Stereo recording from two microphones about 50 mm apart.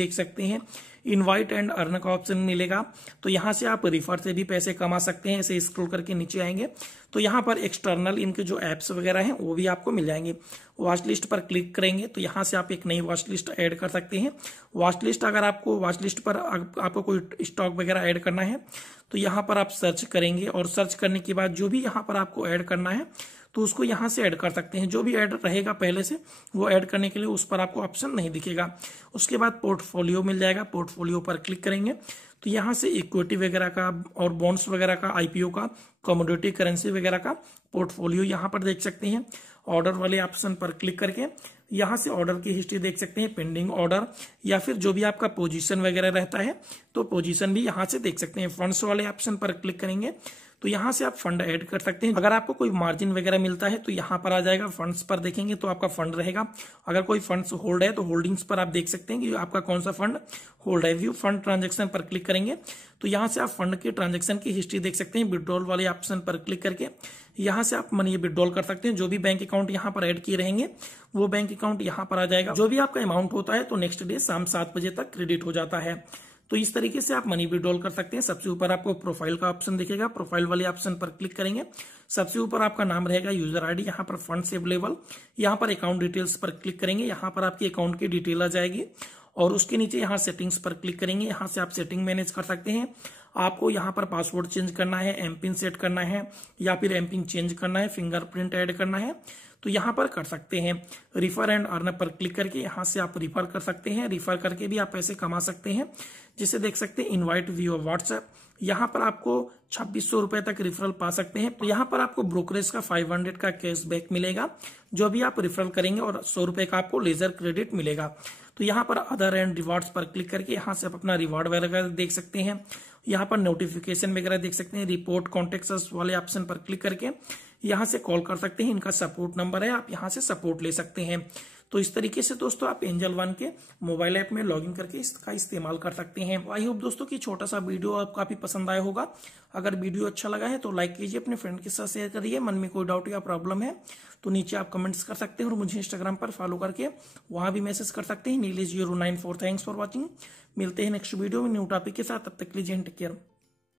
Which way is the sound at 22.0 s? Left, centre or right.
Centre.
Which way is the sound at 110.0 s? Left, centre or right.
Left.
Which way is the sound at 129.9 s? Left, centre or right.
Centre.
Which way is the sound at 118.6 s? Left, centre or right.
Left.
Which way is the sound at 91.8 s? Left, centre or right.
Left.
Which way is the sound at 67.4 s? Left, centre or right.
Centre.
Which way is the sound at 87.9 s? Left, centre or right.
Left.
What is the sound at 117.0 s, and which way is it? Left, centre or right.
A man's voice, centre.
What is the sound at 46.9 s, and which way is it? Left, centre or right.
Speech, right.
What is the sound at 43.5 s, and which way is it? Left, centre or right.
Speech, left.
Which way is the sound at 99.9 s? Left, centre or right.
Centre.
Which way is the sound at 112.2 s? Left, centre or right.
Centre.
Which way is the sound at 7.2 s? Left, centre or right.
Centre.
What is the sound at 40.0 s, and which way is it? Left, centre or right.
Speech, left.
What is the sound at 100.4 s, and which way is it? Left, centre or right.
Speech, left.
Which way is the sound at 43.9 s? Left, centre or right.
Centre.